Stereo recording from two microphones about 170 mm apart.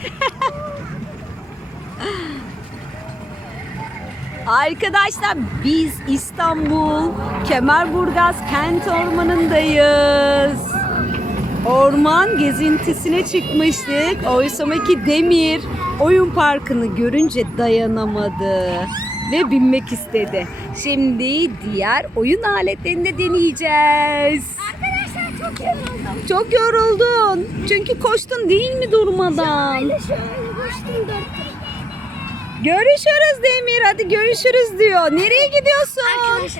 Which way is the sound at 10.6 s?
45° right (ahead or behind).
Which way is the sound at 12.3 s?
45° right (ahead or behind).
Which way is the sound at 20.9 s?
20° right (ahead or behind).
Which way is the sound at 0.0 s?
5° right (ahead or behind).